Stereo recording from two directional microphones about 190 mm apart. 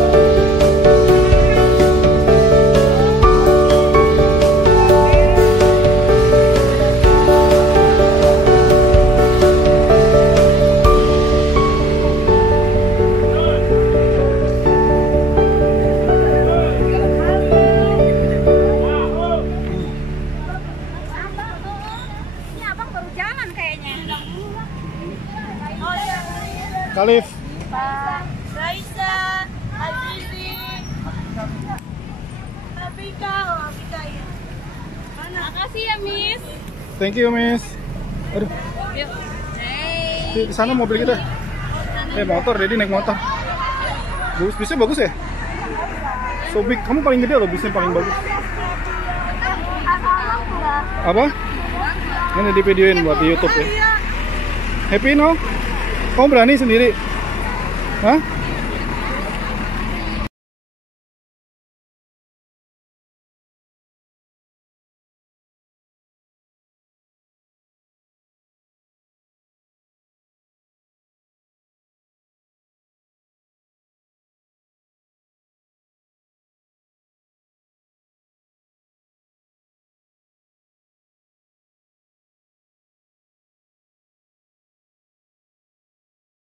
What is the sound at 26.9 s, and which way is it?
Speech, 35° left (ahead or behind).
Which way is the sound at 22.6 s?
5° left (ahead or behind).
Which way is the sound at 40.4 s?
15° left (ahead or behind).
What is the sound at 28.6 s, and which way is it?
Vehicle, centre (ahead or behind).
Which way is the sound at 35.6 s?
50° left (ahead or behind).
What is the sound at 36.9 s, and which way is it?
Speech, 10° left (ahead or behind).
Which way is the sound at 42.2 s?
10° left (ahead or behind).